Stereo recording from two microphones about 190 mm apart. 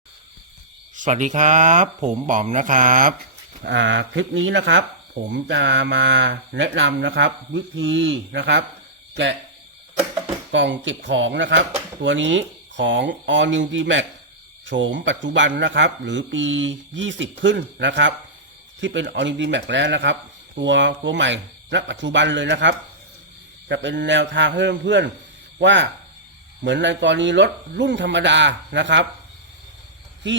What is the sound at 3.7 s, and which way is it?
Speech, 70° right (ahead or behind).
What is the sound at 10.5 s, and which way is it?
Speech, 75° right (ahead or behind).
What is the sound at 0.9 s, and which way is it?
Speech, 40° right (ahead or behind).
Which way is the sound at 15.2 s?
75° right (ahead or behind).